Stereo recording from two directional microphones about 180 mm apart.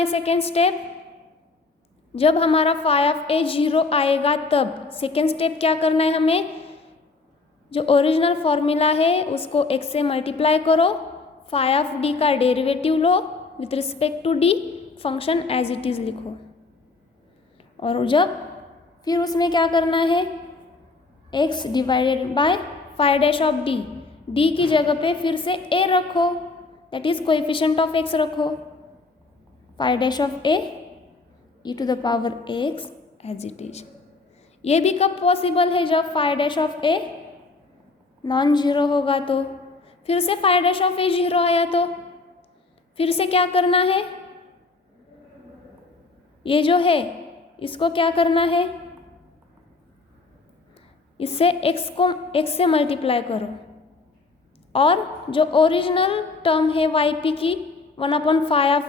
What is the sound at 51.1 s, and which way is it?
A woman's voice, 35° left (ahead or behind).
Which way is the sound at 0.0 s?
35° left (ahead or behind).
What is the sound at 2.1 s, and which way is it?
A woman's voice, 35° left (ahead or behind).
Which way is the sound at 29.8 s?
25° left (ahead or behind).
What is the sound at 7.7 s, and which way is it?
A woman's voice, 30° left (ahead or behind).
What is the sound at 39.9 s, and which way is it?
A woman's voice, 35° left (ahead or behind).